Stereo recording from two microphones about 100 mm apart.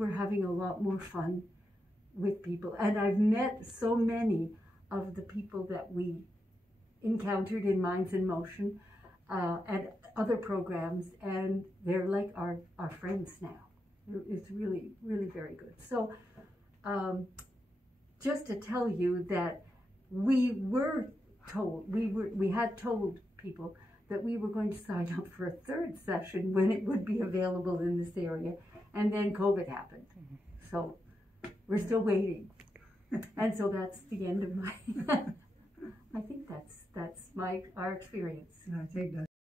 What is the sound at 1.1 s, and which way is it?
A woman's voice, 5° right (ahead or behind).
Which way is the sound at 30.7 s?
10° right (ahead or behind).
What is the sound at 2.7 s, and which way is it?
Speech, 20° right (ahead or behind).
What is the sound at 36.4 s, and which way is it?
A woman's voice, 30° right (ahead or behind).